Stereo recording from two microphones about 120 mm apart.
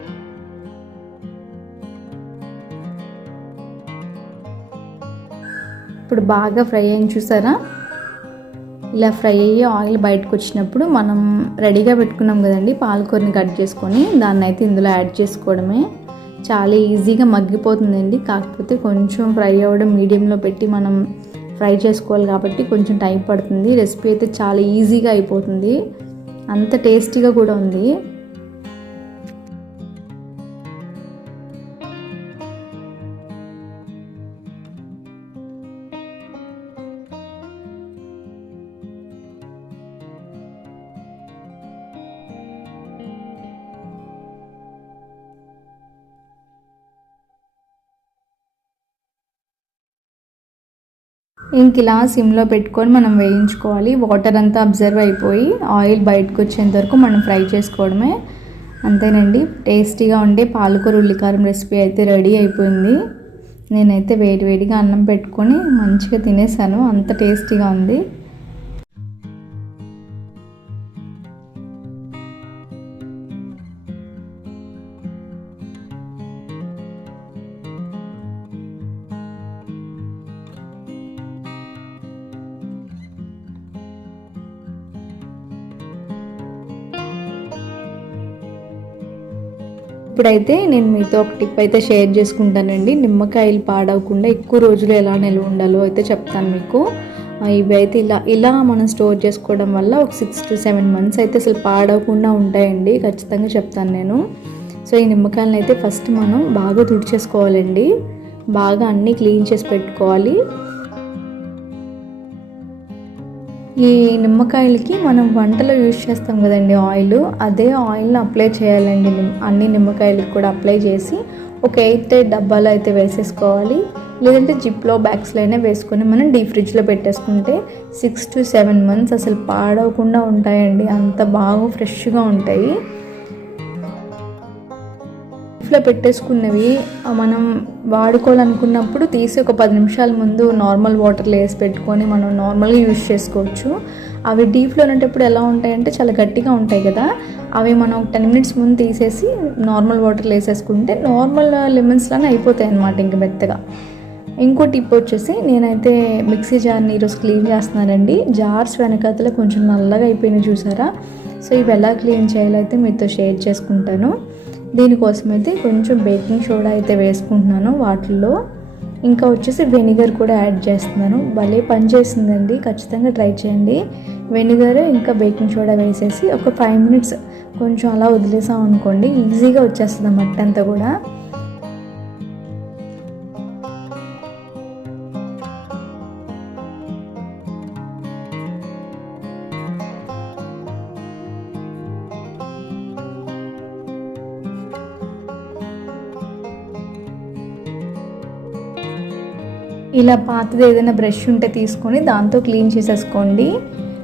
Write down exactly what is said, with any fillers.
ఇప్పుడు బాగా ఫ్రై అయ్యింది చూసారా. ఇలా ఫ్రై అయ్యి ఆయిల్ బయటకు వచ్చినప్పుడు మనం రెడీగా పెట్టుకున్నాం కదండి పాలకూరని కట్ చేసుకొని, దాన్ని అయితే ఇందులో యాడ్ చేసుకోవడమే. చాలా ఈజీగా మగ్గిపోతుందండి. కాకపోతే కొంచెం ఫ్రై అవ్వడం మీడియంలో పెట్టి మనం ఫ్రై చేసుకోవాలి కాబట్టి కొంచెం టైం పడుతుంది. రెసిపీ అయితే చాలా ఈజీగా అయిపోతుంది, అంత టేస్టీగా కూడా ఉంది. ఇంక ఇలా సిమ్లో పెట్టుకొని మనం వేయించుకోవాలి. వాటర్ అంతా అబ్జర్వ్ అయిపోయి ఆయిల్ బయటకు వచ్చేంత వరకు మనం ఫ్రై చేసుకోవడమే. అంతేనండి, టేస్టీగా ఉండే పాలకూర ఉల్లికారం రెసిపీ అయితే రెడీ అయిపోయింది. నేనైతే వేడి వేడిగా అన్నం పెట్టుకొని మంచిగా తినేసాను, అంత టేస్టీగా ఉంది. ఇప్పుడైతే నేను మీతో ఒక టిప్ అయితే షేర్ చేసుకుంటానండి. నిమ్మకాయలు పాడవకుండా ఎక్కువ రోజులు ఎలా నిల్వ ఉండాలో అయితే చెప్తాను మీకు. ఇవి అయితే ఇలా ఇలా మనం స్టోర్ చేసుకోవడం వల్ల ఒక సిక్స్ టు సెవెన్ మంత్స్ అయితే అసలు పాడవకుండా ఉంటాయండి, ఖచ్చితంగా చెప్తాను నేను. సో ఈ నిమ్మకాయలను అయితే ఫస్ట్ మనం బాగా తుడిచేసుకోవాలండి, బాగా అన్నీ క్లీన్ చేసి పెట్టుకోవాలి. ఈ నిమ్మకాయలకి మనం వంటలో యూజ్ చేస్తాం కదండి ఆయిల్, అదే ఆయిల్ని అప్లై చేయాలండి. అన్ని నిమ్మకాయలకు కూడా అప్లై చేసి ఒక ఎయిట్ ఎయిట్ డబ్బాలో అయితే వేసేసుకోవాలి. లేదంటే జిప్లో బ్యాగ్స్లో అయినా వేసుకొని మనం డీప్ ఫ్రిడ్జ్లో పెట్టేసుకుంటే సిక్స్ టు సెవెన్ మంత్స్ అసలు పాడవకుండా ఉంటాయండి, అంత బాగా ఫ్రెష్గా ఉంటాయి. లో పెట్టేసుకున్నవి మనం వాడుకోవాలనుకున్నప్పుడు తీసి ఒక పది నిమిషాల ముందు నార్మల్ వాటర్లో వేసి పెట్టుకొని మనం నార్మల్గా యూజ్ చేసుకోవచ్చు. అవి డీప్లో ఉన్నప్పుడు ఎలా ఉంటాయంటే చాలా గట్టిగా ఉంటాయి కదా, అవి మనం టెన్ మినిట్స్ ముందు తీసేసి నార్మల్ వాటర్లో వేసేసుకుంటే నార్మల్ లెమన్స్లానే అయిపోతాయి అన్నమాట, ఇంక మెత్తగా. ఇంకో టిప్ వచ్చేసి నేనైతే మిక్సీ జార్ని ఈరోజు క్లీన్ చేస్తున్నానండి. జార్స్ వెనకాతల కొంచెం నల్లగా అయిపోయినాయి చూసారా. సో ఇవి ఎలా క్లీన్ చేయాలో అయితే మీతో షేర్ చేసుకుంటాను. దీనికోసం అయితే కొంచెం బేకింగ్ సోడా అయితే వేసుకుంటున్నాను వాటిల్లో. ఇంకా వచ్చేసి వెనిగర్ కూడా యాడ్ చేస్తున్నాను. భలే పని చేసిందండి, ఖచ్చితంగా ట్రై చేయండి. వెనిగర్ ఇంకా బేకింగ్ సోడా వేసేసి ఒక ఫైవ్ మినిట్స్ కొంచెం అలా వదిలేసాం అనుకోండి, ఈజీగా వచ్చేస్తుంది మట్టి అంతా కూడా. ఇలా పాతది ఏదైనా బ్రష్ ఉంటే తీసుకొని దాంతో క్లీన్ చేసేసుకోండి.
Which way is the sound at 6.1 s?
30° right (ahead or behind).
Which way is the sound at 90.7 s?
35° right (ahead or behind).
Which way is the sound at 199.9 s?
30° right (ahead or behind).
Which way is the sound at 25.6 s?
35° right (ahead or behind).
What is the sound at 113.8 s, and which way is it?
A woman's voice, 25° right (ahead or behind).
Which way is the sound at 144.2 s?
30° right (ahead or behind).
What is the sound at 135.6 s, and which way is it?
Speech, 30° right (ahead or behind).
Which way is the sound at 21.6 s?
40° right (ahead or behind).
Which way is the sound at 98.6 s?
30° right (ahead or behind).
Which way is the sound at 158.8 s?
35° right (ahead or behind).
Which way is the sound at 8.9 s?
35° right (ahead or behind).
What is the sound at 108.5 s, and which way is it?
Speech, 40° right (ahead or behind).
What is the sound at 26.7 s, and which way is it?
A woman's voice, 35° right (ahead or behind).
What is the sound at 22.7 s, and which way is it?
A woman's voice, 35° right (ahead or behind).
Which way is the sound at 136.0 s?
30° right (ahead or behind).